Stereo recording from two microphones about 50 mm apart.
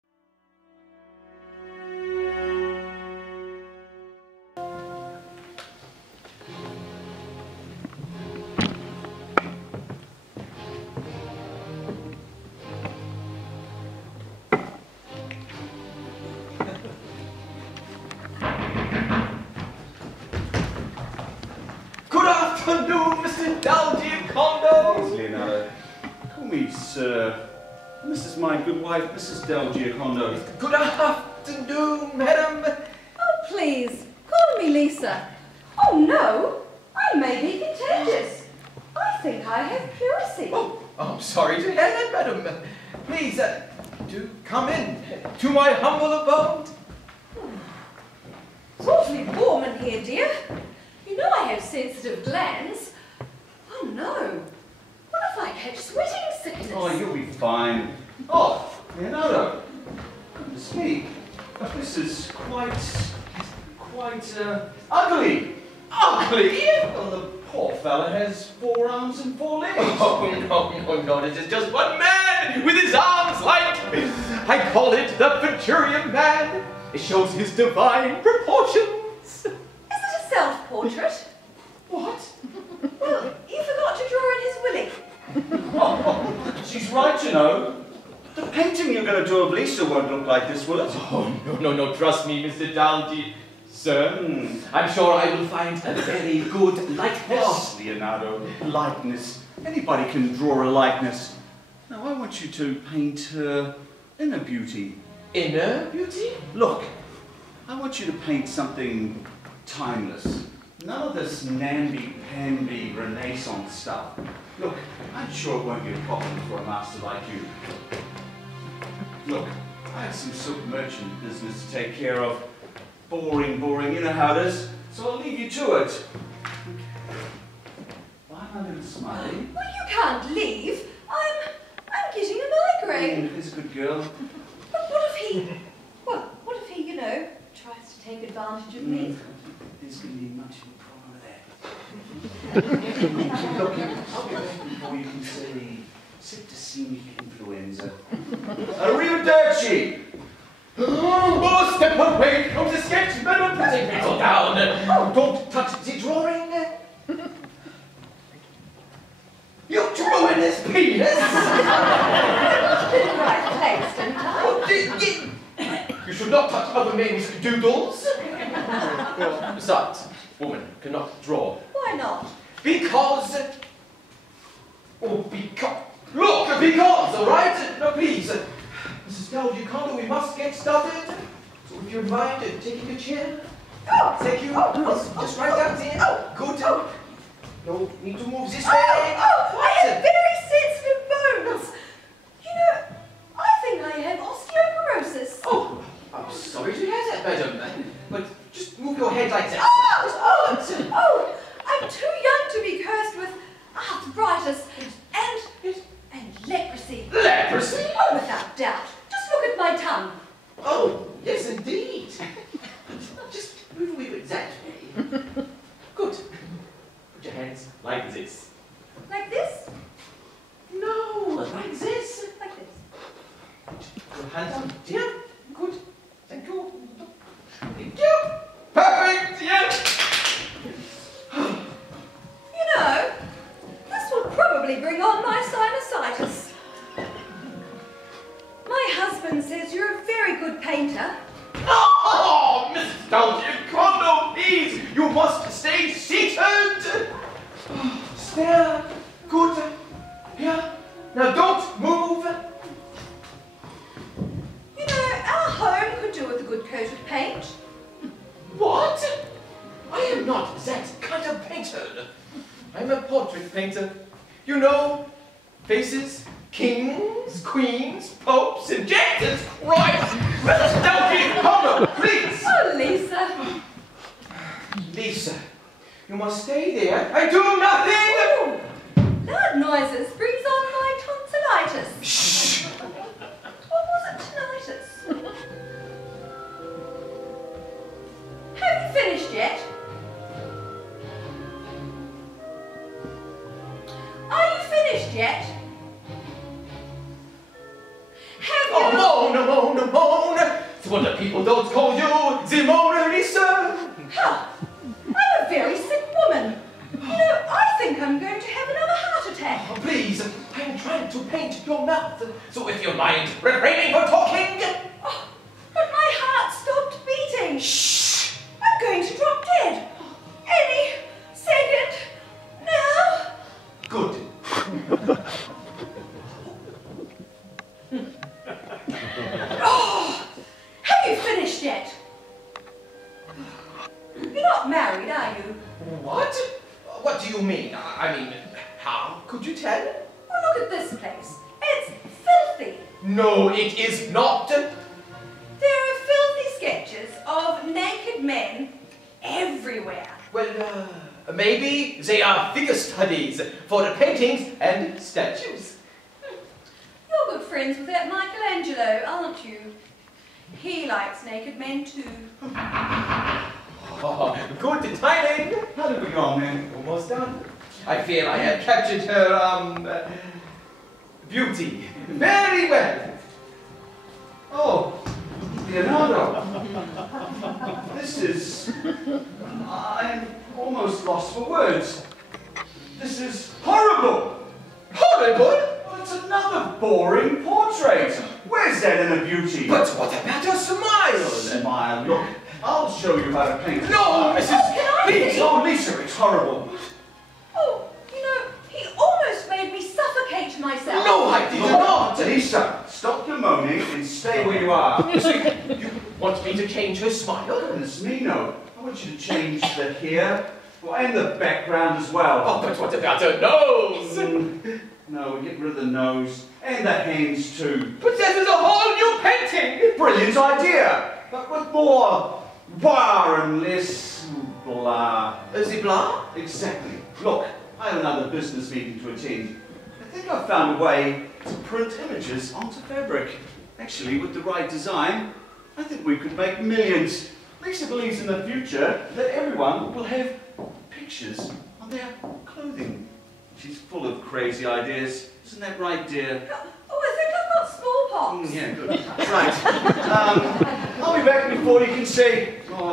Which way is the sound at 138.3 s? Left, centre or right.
Centre.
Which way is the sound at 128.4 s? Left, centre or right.
Centre.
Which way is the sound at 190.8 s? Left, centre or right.
Centre.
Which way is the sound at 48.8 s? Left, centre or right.
Centre.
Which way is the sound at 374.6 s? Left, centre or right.
Centre.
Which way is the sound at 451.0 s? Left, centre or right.
Centre.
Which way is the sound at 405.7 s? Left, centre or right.
Centre.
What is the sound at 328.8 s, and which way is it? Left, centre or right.
Chuckle, centre.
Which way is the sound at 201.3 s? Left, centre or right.
Centre.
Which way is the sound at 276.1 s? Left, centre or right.
Centre.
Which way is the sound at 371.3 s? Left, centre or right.
Centre.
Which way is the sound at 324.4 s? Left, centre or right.
Centre.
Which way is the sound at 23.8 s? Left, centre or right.
Centre.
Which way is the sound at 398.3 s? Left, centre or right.
Centre.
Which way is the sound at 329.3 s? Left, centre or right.
Centre.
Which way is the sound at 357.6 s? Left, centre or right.
Centre.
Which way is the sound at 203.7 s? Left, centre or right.
Centre.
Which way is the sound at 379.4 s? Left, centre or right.
Centre.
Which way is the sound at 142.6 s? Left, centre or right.
Centre.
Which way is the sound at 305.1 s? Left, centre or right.
Centre.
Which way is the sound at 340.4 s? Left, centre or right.
Centre.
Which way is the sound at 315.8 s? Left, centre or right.
Centre.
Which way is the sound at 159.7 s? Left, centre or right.
Centre.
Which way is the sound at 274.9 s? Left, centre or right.
Centre.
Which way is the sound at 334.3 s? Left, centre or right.
Centre.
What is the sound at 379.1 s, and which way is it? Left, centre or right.
Speech, centre.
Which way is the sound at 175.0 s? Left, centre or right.
Centre.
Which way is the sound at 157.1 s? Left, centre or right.
Left.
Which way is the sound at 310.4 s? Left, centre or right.
Centre.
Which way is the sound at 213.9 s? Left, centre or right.
Centre.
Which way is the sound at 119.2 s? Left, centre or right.
Centre.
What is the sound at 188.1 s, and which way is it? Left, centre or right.
A man's voice, centre.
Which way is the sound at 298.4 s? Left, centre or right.
Centre.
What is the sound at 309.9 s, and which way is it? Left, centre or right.
Music, centre.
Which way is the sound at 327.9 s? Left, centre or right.
Left.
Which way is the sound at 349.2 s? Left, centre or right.
Centre.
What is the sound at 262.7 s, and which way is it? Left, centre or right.
A woman's voice, centre.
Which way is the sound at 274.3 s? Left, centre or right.
Centre.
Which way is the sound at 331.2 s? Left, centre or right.
Centre.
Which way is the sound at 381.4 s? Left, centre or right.
Centre.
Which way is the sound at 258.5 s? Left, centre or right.
Centre.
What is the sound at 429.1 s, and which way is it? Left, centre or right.
A man's voice, centre.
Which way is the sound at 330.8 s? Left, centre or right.
Centre.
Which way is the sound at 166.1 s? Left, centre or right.
Centre.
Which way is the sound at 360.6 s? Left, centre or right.
Centre.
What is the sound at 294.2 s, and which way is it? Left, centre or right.
Music, centre.